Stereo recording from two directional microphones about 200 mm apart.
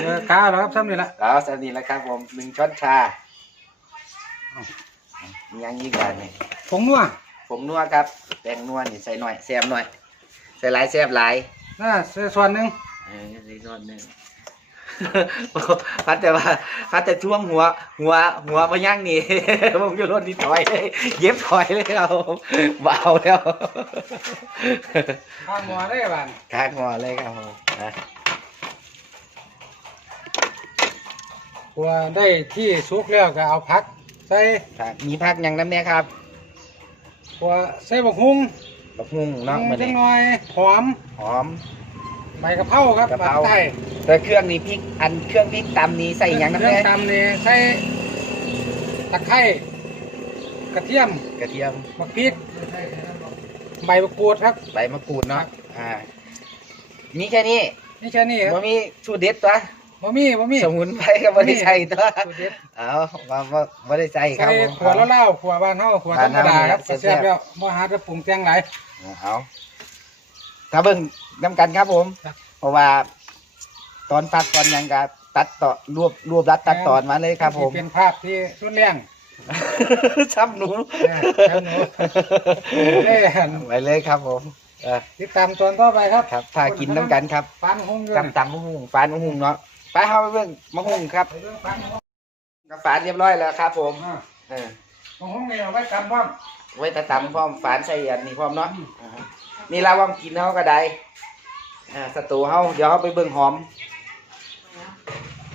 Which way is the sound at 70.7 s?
5° left (ahead or behind).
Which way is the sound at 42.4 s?
40° right (ahead or behind).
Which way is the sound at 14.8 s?
Centre (ahead or behind).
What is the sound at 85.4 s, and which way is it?
Speech, 35° right (ahead or behind).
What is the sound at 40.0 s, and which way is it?
Speech, 45° right (ahead or behind).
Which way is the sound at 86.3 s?
5° left (ahead or behind).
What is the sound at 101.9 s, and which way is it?
Speech, 10° right (ahead or behind).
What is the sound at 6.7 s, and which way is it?
Speech, 30° left (ahead or behind).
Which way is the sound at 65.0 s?
45° right (ahead or behind).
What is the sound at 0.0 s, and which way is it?
Speech, 10° right (ahead or behind).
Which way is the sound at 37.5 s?
45° right (ahead or behind).